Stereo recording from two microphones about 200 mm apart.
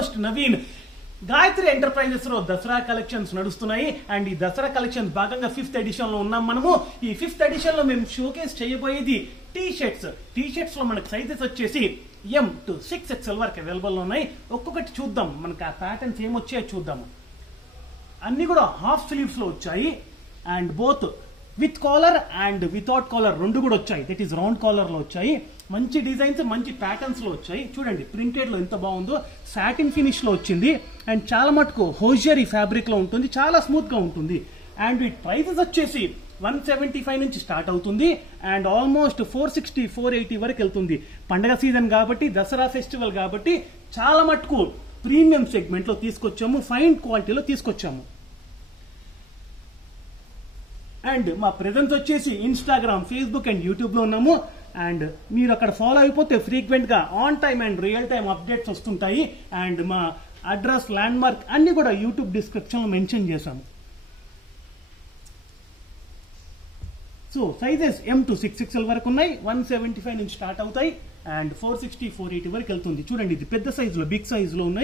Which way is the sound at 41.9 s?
55° left (ahead or behind).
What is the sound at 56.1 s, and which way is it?
Speech, 55° left (ahead or behind).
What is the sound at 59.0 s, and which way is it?
Speech, 20° left (ahead or behind).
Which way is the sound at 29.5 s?
40° left (ahead or behind).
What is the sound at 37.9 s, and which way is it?
Speech, 35° left (ahead or behind).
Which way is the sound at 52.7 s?
35° left (ahead or behind).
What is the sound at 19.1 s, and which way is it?
Speech, 10° left (ahead or behind).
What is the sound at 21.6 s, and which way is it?
A woman's voice, 45° left (ahead or behind).